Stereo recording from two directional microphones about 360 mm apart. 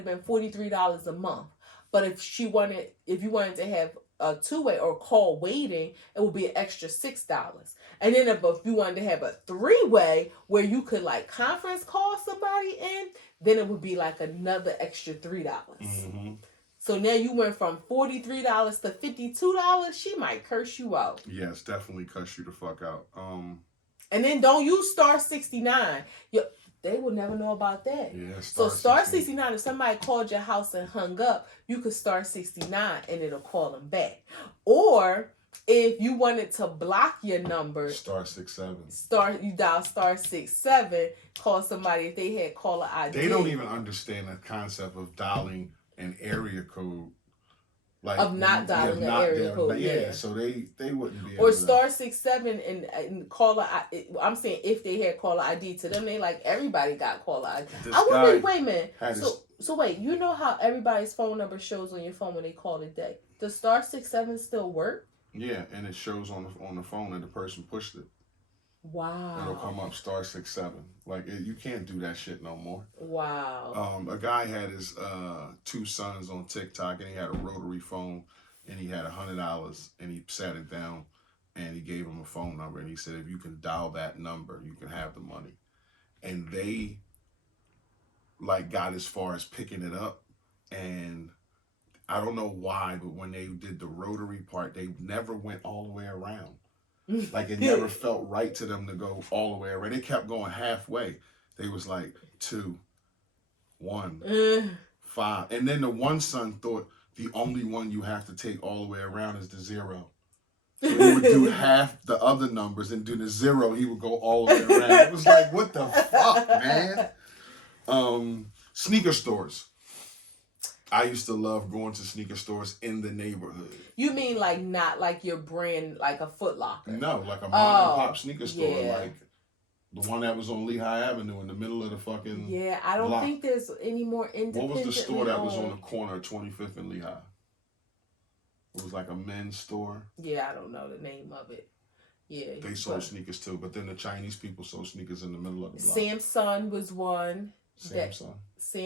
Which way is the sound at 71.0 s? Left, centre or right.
Centre.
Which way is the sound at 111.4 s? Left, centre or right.
Centre.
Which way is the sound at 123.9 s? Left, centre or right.
Centre.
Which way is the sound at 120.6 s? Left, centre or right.
Centre.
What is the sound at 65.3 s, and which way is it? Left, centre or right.
Speech, centre.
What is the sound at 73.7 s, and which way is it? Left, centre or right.
Speech, centre.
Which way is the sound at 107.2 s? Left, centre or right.
Centre.